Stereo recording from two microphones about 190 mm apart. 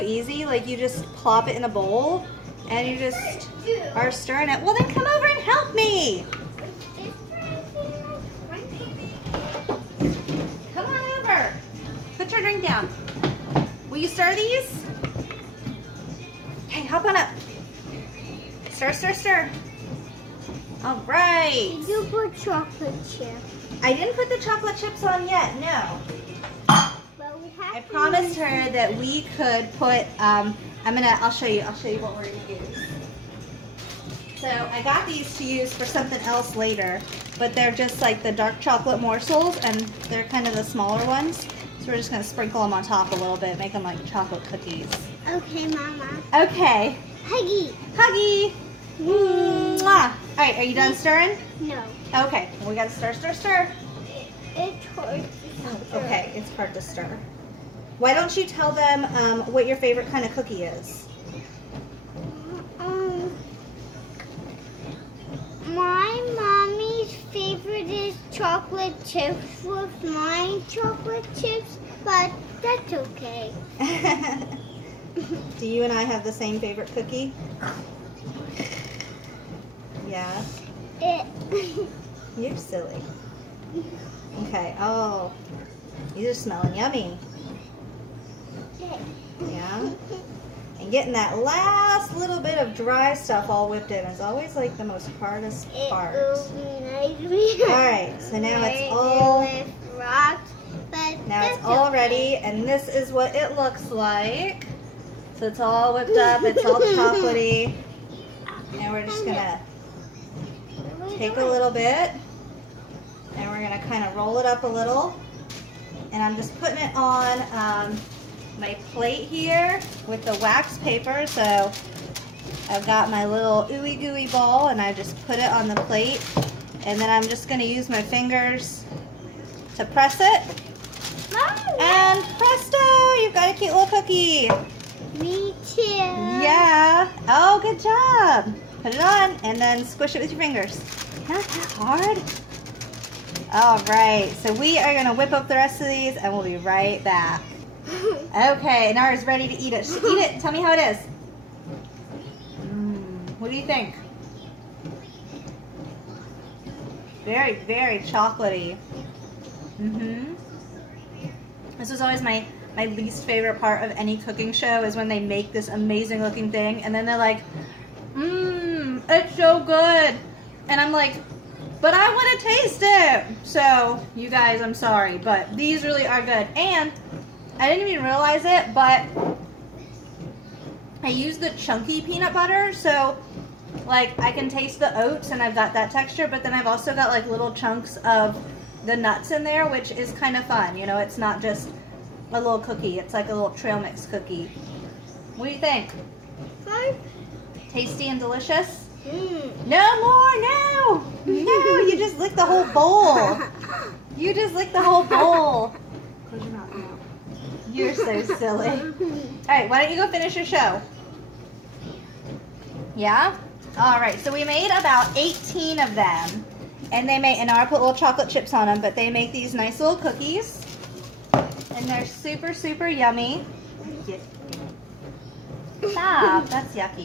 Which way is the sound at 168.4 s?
10° right (ahead or behind).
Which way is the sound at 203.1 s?
10° left (ahead or behind).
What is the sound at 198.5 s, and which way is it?
A woman's voice, 15° right (ahead or behind).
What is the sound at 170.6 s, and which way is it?
A woman's voice, 15° right (ahead or behind).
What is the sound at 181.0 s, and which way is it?
A woman's voice, 15° right (ahead or behind).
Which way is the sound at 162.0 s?
15° right (ahead or behind).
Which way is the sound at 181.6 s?
15° right (ahead or behind).